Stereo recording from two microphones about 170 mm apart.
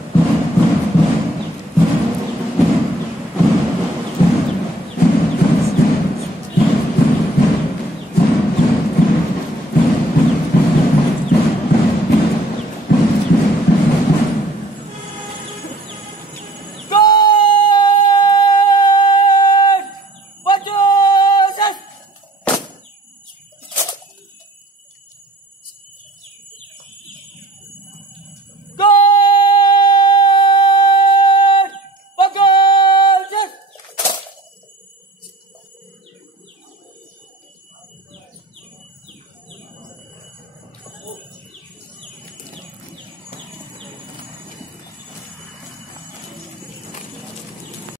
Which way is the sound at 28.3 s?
25° left (ahead or behind).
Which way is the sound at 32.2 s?
30° left (ahead or behind).